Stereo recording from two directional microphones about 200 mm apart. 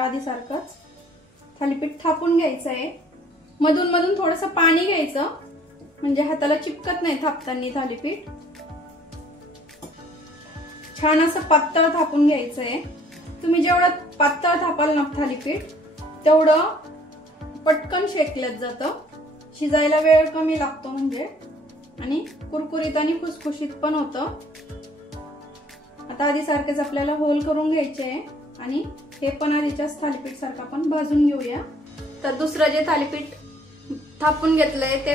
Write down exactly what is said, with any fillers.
आधी सारखंच थालीपीठ थापून घ्यायचंय. मधून मधून थोडंसं पाणी घ्यायचं म्हणजे हाताला चिपकत नाही थापताना थालीपीठ. छान असं पातळ थापून घ्यायचंय. तुम्ही जेवढं पातळ थापाल ना थालीपीठ तेवढं पटकन शेकल्यात जातं. शिजायला वेळ कमी लागतो म्हणजे आणि कुरकुरीत आणि खुसखुशीत पण होतं. आता आधी सारखेच आपल्याला होल करून घ्यायचे आहे आणि हे पण आधीच्याच थालीपीठ सारखं आपण भाजून घेऊया. तर दुसरं जे थालीपीठ थापून घेतलंय ते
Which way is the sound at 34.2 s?
10° right (ahead or behind).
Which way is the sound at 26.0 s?
20° left (ahead or behind).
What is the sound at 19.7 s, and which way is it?
A woman's voice, 25° left (ahead or behind).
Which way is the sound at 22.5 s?
25° left (ahead or behind).